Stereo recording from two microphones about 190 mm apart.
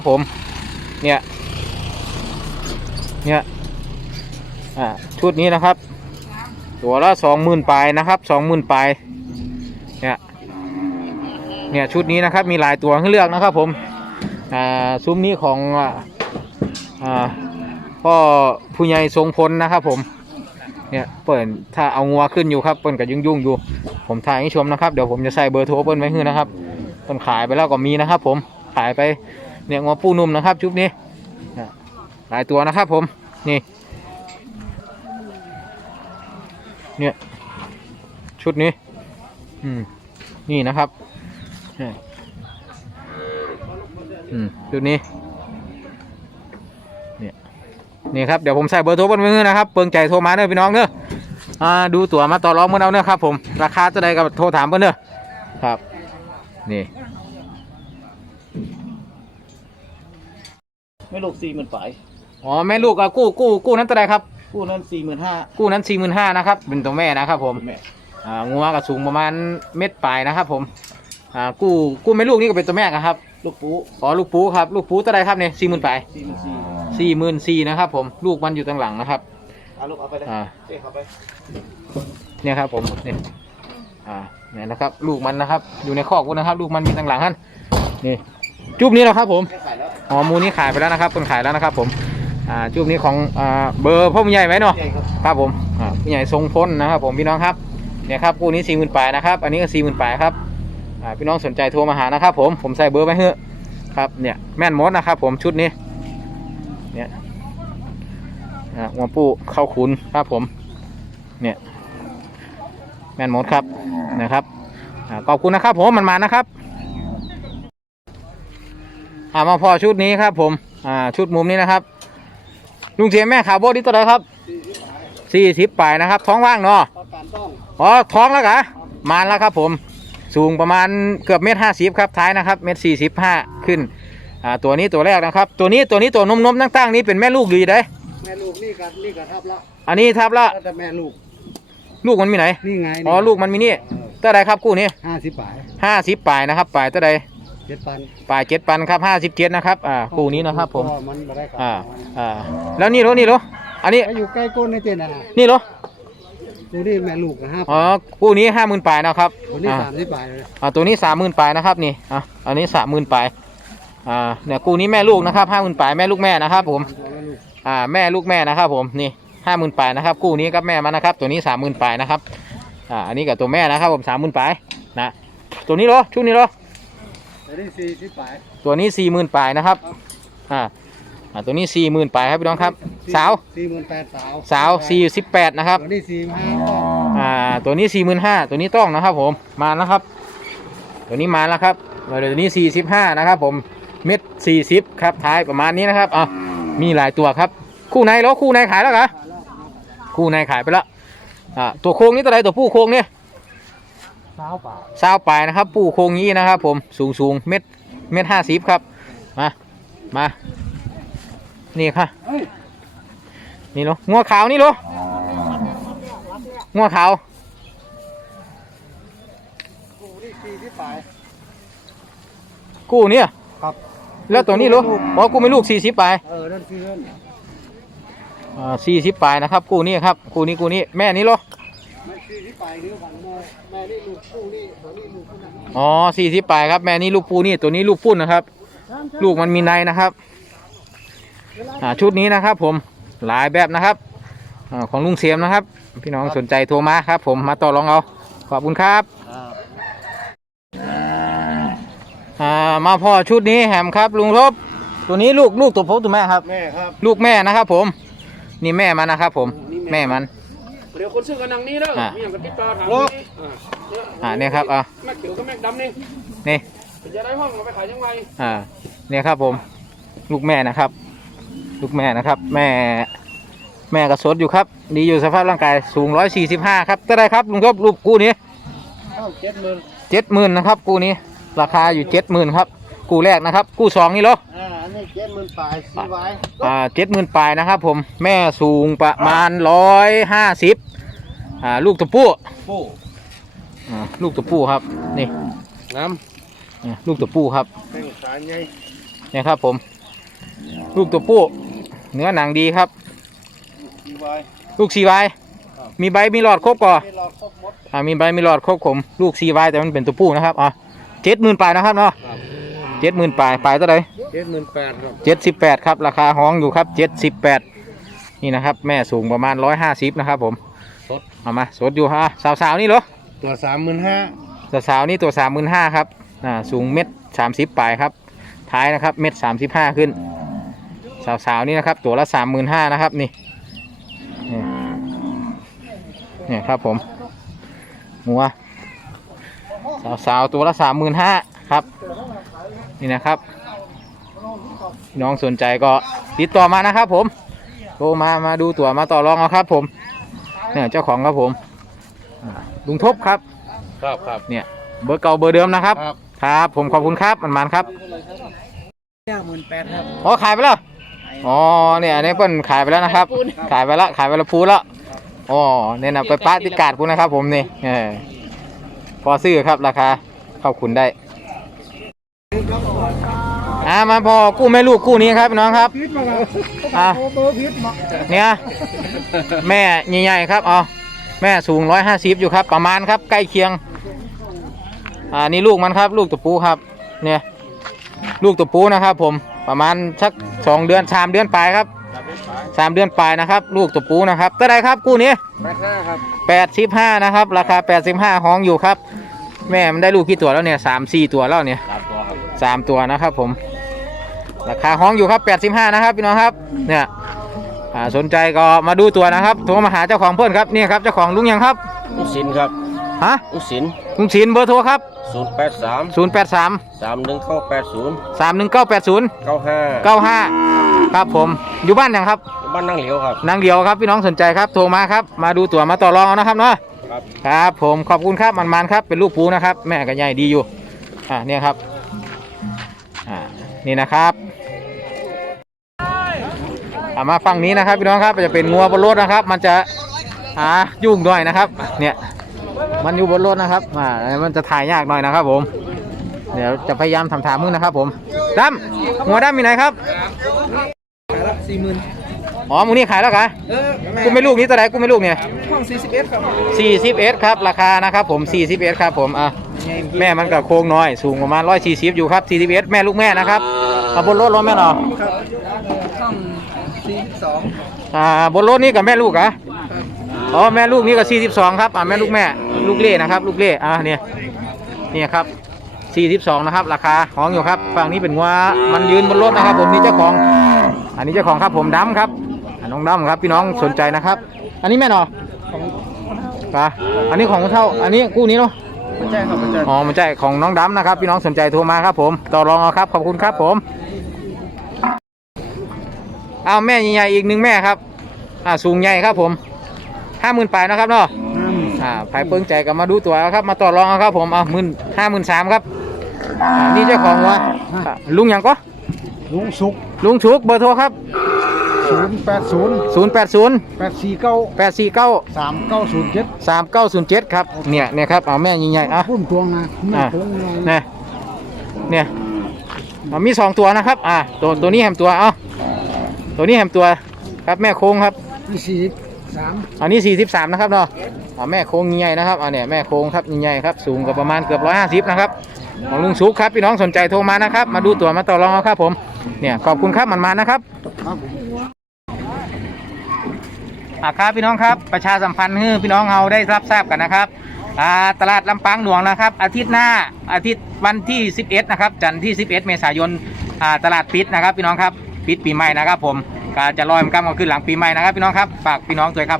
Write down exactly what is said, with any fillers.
ผมเนี่ยเนี่ยอ่าชุดนี้นะครับตัวละสองหมื่นปลายนะครับสองหมื่นปลายเนี่ยเนี่ยชุดนี้นะครับมีหลายตัวให้เลือกนะครับผมอ่าซุ้มนี้ของอ่าพ่อผู้ใหญ่ทรงพลนะครับผมเนี่ยเปิดถ้าเอางัวขึ้นอยู่ครับเปิดกับยุ่งยุ่งอยู่ผมถ่ายให้ชมนะครับเดี๋ยวผมจะใส่เบอร์โทรเปิดไว้ให้นะครับเปิดขายไปแล้วก็มีนะครับผมขายไปเนี่ยงัวปูนุ่มนะครับชุดนี้หลายตัวนะครับผมนี่เนี่ยชุดนี้อืมนี่นะครับอืมชุดนี้เนี่ยนี่ครับเดี๋ยวผมใส่เบอร์โทรบนมือนะครับเปิงใจโทรมาเนอะพี่น้องเนอะอ่าดูตั๋วมาต่อรองเมื่อเอาเนอะครับผมราคาเท่าใดกับโทรถามเพื่อนเนอะครับนี่แม่ลูกสี่หมื่นปลายอ๋อแม่ลูกอะกู้กู้กู้นั้นเท่าใดครับกู้นั้นสี่หมื่นห้ากู้นั้นสี่หมื่นห้านะครับเป็นตัวแม่นะครับผมอ่างัวกับสูงประมาณเม็ดปลายนะครับผมอ่ากู้กู้แม่ลูกนี่ก็เป็นตัวแม่ครับลูกปูอ๋อลูกปูครับลูกปูเท่าใดครับเนี่ยสี่หมื่นปลายสี่หมื่นสี่สี่หมื่นสี่นะครับผมลูกมันอยู่ตรงหลังนะครับเอาลูกเอาไปเลยอ่าเอาไปเนี่ยครับผมเนี่ยอ่าเนี่ยนะครับลูกมันนะครับอยู่ในคอกกูนะครับลูกมันมีตรงหลังท่านนี่จุ๊บนี้แล้วครับผมอ๋อมูนี้ขายไปแล้วนะครับคนขายแล้วนะครับผมอ่าจุ๊บนี้ของอ่าเบอร์พ่อผู้ใหญ่ไหมเนาะครับผมอ่าผู้ใหญ่ทรงพ้นนะครับผมพี่น้องครับเนี่ยครับกู้นี้สี่หมื่นปลายนะครับอันนี้ก็สี่หมื่นปลายครับอ่าพี่น้องสนใจโทรมาหานะครับผมผมใส่เบอร์ไว้ให้ครับเนี่ยแม่นมดนะครับผมชุดนี้เนี่ยอ่าหัวปูเข้าขุนครับผมเนี่ยแม่นมดครับนะครับอ่าขอบคุณนะครับผมมันมานะครับอ่ามาพอชุดนี้ครับผมอ่าชุดมุมนี้นะครับลุงเสียแม่ขาวโบดิตัวไหนครับสี่สิบปลายนะครับท้องว่างเนาะอ๋อท้องแล้วกะมาแล้วครับผมสูงประมาณเกือบเมตรห้าสิบครับท้ายนะครับเมตรสี่สิบห้าขึ้นอ่าตัวนี้ตัวแรกนะครับตัวนี้ตัวนี้ตัวนมนมตั้งๆนี้เป็นแม่ลูกดีได้แม่ลูกนี่กับนี่กับทับละอันนี้ทับละแต่แม่ลูกลูกมันมีไหนนี่ไงอ๋อลูกมันมีนี่ตัวใดครับกู้นี้ห้าสิบปลายห้าสิบปลายนะครับปลายตัวใดเจ็ดปันปลายเจ็ดปันครับห้าสิบเจ็ดนะครับอ่ากู้นี้นะครับผมอ่าอ่าแล้วนี่รถนี่รถอันนี้อยู่ใกล้ก้นในเจนนะนี่รถตัวนี้แม่ลูกนะครับอ๋อกู้นี้ห้าหมื่นปลายนะครับตัวนี้สามสิบปลายเลยอ่าตัวนี้สามหมื่นปลายนะครับนี่อ่ะอันนี้สามหมื่นปลายอ่าเนี่ยกู้นี้แม่ลูกนะครับห้าหมื่นปลายแม่ลูกแม่นะครับผมอ่าแม่ลูกแม่นะครับผมนี่ห้าหมื่นปลายนะครับกู้นี้กับแม่มันนะครับตัวนี้สามหมื่นปลายนะครับอ่าอันนี้กับตัวแม่นะครับผมสามหมื่นปลายนะตัวนี้เหรอชุดนี้เหรอตัวนี้สี่สิบปลายตัวนี้สี่หมื่นปลายนะครับอ่าอ่าตัวนี้สี่หมื่นปลายครับพี่น้องครับสาวสี่หมื่นแปดสาวสาวสี่สิบแปดนะครับตัวนี้สี่ห้าอ่าตัวนี้สี่หมื่นห้าตัวนี้ต้องนะครับผมมาแล้วครับตัวนี้มาแล้วครับตัวนี้สี่สิบห้านะครับผมเม็ดสี่สิบครับท้ายประมาณนี้นะครับอ่ามีหลายตัวครับคู่ในแล้วคู่ในขายแล้วเหรอคู่ในขายไปแล้วอ่าตัวโค้งนี้ตัวไหนตัวผู้โค้งเนี่ยสาวปลายสาวปลายนะครับผู้โค้งนี้นะครับผมสูงสูงเม็ดเม็ดห้าสิบครับมามานี่ค่ะนี่ลูกงัวขาวนี่ลูกงัวขาวกูเนี่ยครับแล้วตัวนี้ลูกอ๋อกูไม่ลูกสี่สิบปลายเออนั่นคืออ่าสี่สิบปลายนะครับกูนี่ครับกูนี่กูนี่แม่นี่ลูกสี่สิบปลายนี่ของแม่แม่นี่ลูกปูนี่ตัวนี้ลูกปูนอ๋อสี่สิบปลายครับแม่นี่ลูกปูนี่ตัวนี้ลูกปุ้นนะครับลูกมันมีในนะครับอ่าชุดนี้นะครับผมหลายแบบนะครับอ่าของลุงเสียมนะครับพี่น้องสนใจโทรมาครับผมมาต่อรองเอาขอบคุณครับอ่ามาพอชุดนี้แหมครับลุงทบตัวนี้ลูกลูกตัวพ่อตัวแม่ครับแม่ครับลูกแม่นะครับผมนี่แม่มันนะครับผมแม่มันเดี๋ยวคนซื้อกันนังนี้เด้อมีอย่างกับติดต่อถามนี่อ่าเนี่ยครับอ่าแม่เขียวกับแม่ดำนี่นี่จะได้ห้องเราไปขายยังไงอ่าเนี่ยครับผมลูกแม่นะครับลูกแม่นะครับแม่แม่กระสดอยู่ครับดีอยู่สภาพร่างกายสูงร้อยสี่สิบห้าครับก็ได้ครับลุงทบลูกกู้นี้เจ็ดหมื่นเจ็ดหมื่นนะครับกู้นี้ราคาอยู่เจ็ดหมื่นครับกู้แรกนะครับกู้สองนี่เหรออ่าอันนี้เจ็ดหมื่นปลายสี่ไว้อ่าเจ็ดหมื่นปลายนะครับผมแม่สูงประมาณร้อยห้าสิบอ่าลูกตัวผู้ผู้อ่าลูกตัวผู้ครับนี่น้ ลูกตัวผู้ครับเนี่ยครับผมลูกตัวผู้เนื้อหนังดีครับลูกซีวายมีใบมีหลอดครบก่ออ่ามีใบมีหลอดครบผมลูกซีวายแต่มันเป็นตัวผู้นะครับอ่ะเจ็ดหมื่นปลายนะครับเนาะเจ็ดหมื่นปลายปลายเท่าไหร่เจ็ดหมื่นแปดครับเจ็ดสิบแปดครับราคาห้องอยู่ครับเจ็ดสิบแปดนี่นะครับแม่สูงประมาณร้อยห้าสิบนะครับผมสดเอามาสดอยู่ฮะสาวสาวนี่เหรอตัวสามหมื่นห้าสาวสาวนี่ตัวสามหมื่นห้าครับอ่าสูงเม็ดสามสิบปลายครับท้ายนะครับเม็ดสามสิบห้าขึ้นสาวสาวนี่นะครับตัวละสามหมื่นห้านะครับนี่เนี่ยครับผมหัวสาวสาวตัวละสามหมื่นห้าครับนี่นะครับน้องสนใจก็ติดต่อมานะครับผมโทรมามาดูตัวมาต่อรองเอาครับผมเนี่ยเจ้าของครับผมลุงทบครับครับครับเนี่ยเบอร์เก่าเบอร์เดิมนะครับครับผมขอบคุณครับมันมันครับเก้าหมื่นแปดครับอ๋อขายไปแล้วอ๋อเนี่ยอันนี้เพิ่นขายไปแล้วนะครับขายไปแล้วขายไปแล้วพูแล้วอ๋อเนี่ยนะไปป้าติกาดพูนะครับผมนี่เออพอซื้อครับราคาเข้าคุณได้อ่ามาพอกู้แม่ลูกกู้นี้ครับน้องครับอ่าเนี่ยแม่ใหญ่ๆครับอ๋อแม่สูงร้อยห้าสิบอยู่ครับประมาณครับใกล้เคียงอ่านี่ลูกมันครับลูกตัวปูครับเนี่ยลูกตัวปูนะครับผมประมาณสักสองเดือนสามเดือนปลายครับสามเดือนปลายนะครับลูกตัวปูนะครับเท่าไรครับกู้นี้แปดห้าครับแปดสิบห้านะครับราคาแปดสิบห้าห้องอยู่ครับแม่มันได้ลูกกี่ตัวแล้วเนี่ยสามสี่ตัวแล้วเนี่ยสามตัวนะครับผมราคาห้องอยู่ครับแปดสิบห้านะครับพี่น้องครับเนี่ยสนใจก็มาดูตัวนะครับโทรมาหาเจ้าของเพื่อนครับนี่ครับเจ้าของลุงยังครับลุงศิลป์ครับฮะลุงศิลป์ลุงศิลป์เบอร์โทรครับศูนย์แปดสามศูนย์แปดสามสามหนึ่งเก้าแปดศูนย์สามหนึ่งเก้าแปดศูนย์เก้าห้าเก้าห้าครับผมอยู่บ้านยังครับบ้านนางเหลียวครับนางเหลียวครับพี่น้องสนใจครับโทรมาครับมาดูตัวมาต่อรองเอานะครับเนาะครับครับผมขอบคุณครับมันๆครับเป็นลูกปูนะครับแม่ก็ใหญ่ดีอยู่อ่าเนี่ยครับอ่านี่นะครับอ่ามาฝั่งนี้นะครับพี่น้องครับจะเป็นงัวบนรถนะครับมันจะอ่ายุ่งด้วยนะครับเนี่ยมันอยู่บนรถนะครับอ่ามันจะถ่ายยากหน่อยนะครับผมเดี๋ยวจะพยายามทำถามมึงนะครับผมดำงัวดำมีไหนครับขายละสี่หมื่นอ๋อมึงนี่ขายแล้วคะกูไม่ลูกนี้ตัวไหนกูไม่ลูกเนี่ยห้องสี่สิบเอ็ดครับสี่สิบเอ็ดครับราคานะครับผมสี่สิบเอ็ดครับผมอ่ะแม่มันกับโค้งน้อยสูงประมาณร้อยสี่สิบอยู่ครับสี่สิบเอ็ดแม่ลูกแม่นะครับเอาบนรถรถแม่หรอครับห้องสี่สิบสองอ่าบนรถนี้กับแม่ลูกอะอ๋อแม่ลูกนี้กับสี่สิบสองครับอ่าแม่ลูกแม่ลูกเล่นะครับลูกเล่อ่าเนี่ยเนี่ยครับสี่สิบสองนะครับราคาของอยู่ครับฝั่งนี้เป็นงัวมันยืนบนรถนะครับผมนี่เจ้าของอันนี้เจ้าของครับผมดำครับน้องดำครับพี่น้องสนใจนะครับอันนี้แม่หนอปะอันนี้ของเท่าอันนี้กู้นี้เนาะมันใช่ครับมันใช่อ๋อมันใช่ของน้องดำนะครับพี่น้องสนใจโทรมาครับผมต่อรองเอาครับขอบคุณครับผมเอาแม่ใหญ่ๆอีกหนึ่งแม่ครับอ่าสูงใหญ่ครับผมห้าหมื่นปลายนะครับเนาะอ่าไผ่เปิ้งใจกับมาดูตัวครับมาต่อรองเอาครับผมเอาหมื่นห้าหมื่นสามครับนี่เจ้าของวะลุงยังก็ลุงสุกลุงสุกเบอร์โทรครับศูนย์แปดศูนย์ศูนย์แปดศูนย์แปดสี่เก้าแปดสี่เก้าสามเก้าศูนย์เจ็ดสามเก้าศูนย์เจ็ดครับเนี่ยเนี่ยครับเอาแม่ใหญ่ๆอ่ะพุ่มตัวนะเนี่ยเนี่ยมีสองตัวนะครับอ่ะตัวตัวนี้แหมตัวเอาตัวนี้แหมตัวครับแม่โค้งครับสี่สิบสามอันนี้สี่สิบสามนะครับเนาะแม่โค้งใหญ่นะครับอันเนี้ยแม่โค้งครับใหญ่ครับสูงกว่าประมาณเกือบร้อยห้าสิบนะครับของลุงสุกครับพี่น้องสนใจโทรมานะครับมาดูตัวมาต่อรองครับผมเนี่ยขอบคุณครับมันมานะครับอ่าครับพี่น้องครับประชาสัมพันธ์ให้พี่น้องเราได้รับทราบกันนะครับอ่าตลาดลำปางหลวงนะครับอาทิตย์หน้าอาทิตย์วันที่สิบเอ็ดนะครับจันทร์ที่สิบเอ็ดเมษายนอ่าตลาดปิดนะครับพี่น้องครับปิดปีใหม่นะครับผมก็จะลอยมันกำลังขึ้นหลังปีใหม่นะครับพี่น้องครับฝากพี่น้องด้วยครับ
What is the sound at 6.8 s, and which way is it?
Speech, centre (ahead or behind).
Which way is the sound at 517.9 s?
Centre (ahead or behind).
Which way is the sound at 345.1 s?
5° right (ahead or behind).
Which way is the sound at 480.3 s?
55° right (ahead or behind).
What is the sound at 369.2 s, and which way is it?
A man's voice, centre (ahead or behind).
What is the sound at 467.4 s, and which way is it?
Speech, 60° right (ahead or behind).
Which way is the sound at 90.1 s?
10° right (ahead or behind).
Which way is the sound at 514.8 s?
15° right (ahead or behind).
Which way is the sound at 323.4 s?
55° right (ahead or behind).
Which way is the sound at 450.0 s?
55° right (ahead or behind).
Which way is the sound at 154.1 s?
50° left (ahead or behind).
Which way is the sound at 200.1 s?
Centre (ahead or behind).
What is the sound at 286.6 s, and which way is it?
Speech, 5° right (ahead or behind).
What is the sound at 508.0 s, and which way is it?
Speech, 10° right (ahead or behind).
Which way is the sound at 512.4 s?
Centre (ahead or behind).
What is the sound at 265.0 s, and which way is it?
Speech, 45° right (ahead or behind).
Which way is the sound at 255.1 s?
15° right (ahead or behind).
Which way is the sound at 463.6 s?
25° right (ahead or behind).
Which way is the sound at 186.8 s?
30° left (ahead or behind).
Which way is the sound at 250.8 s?
55° left (ahead or behind).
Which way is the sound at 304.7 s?
5° left (ahead or behind).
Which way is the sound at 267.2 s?
45° right (ahead or behind).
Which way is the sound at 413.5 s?
Centre (ahead or behind).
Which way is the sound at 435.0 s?
50° left (ahead or behind).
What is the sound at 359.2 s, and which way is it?
Speech, 60° left (ahead or behind).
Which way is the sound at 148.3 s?
Centre (ahead or behind).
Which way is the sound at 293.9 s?
Centre (ahead or behind).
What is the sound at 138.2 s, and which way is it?
Speech, 45° left (ahead or behind).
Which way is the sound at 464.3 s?
15° right (ahead or behind).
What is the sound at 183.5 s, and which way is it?
Speech, 55° left (ahead or behind).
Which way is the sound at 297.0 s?
Centre (ahead or behind).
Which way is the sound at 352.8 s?
15° right (ahead or behind).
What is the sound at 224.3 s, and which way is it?
Speech, 10° left (ahead or behind).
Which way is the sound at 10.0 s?
5° right (ahead or behind).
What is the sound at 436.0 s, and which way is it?
Run, 10° right (ahead or behind).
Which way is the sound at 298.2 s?
60° left (ahead or behind).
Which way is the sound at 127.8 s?
5° right (ahead or behind).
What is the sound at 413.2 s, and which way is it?
Speech, 15° right (ahead or behind).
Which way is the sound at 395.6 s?
20° left (ahead or behind).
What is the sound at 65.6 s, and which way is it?
Speech, centre (ahead or behind).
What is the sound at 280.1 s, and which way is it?
A man's voice, 10° left (ahead or behind).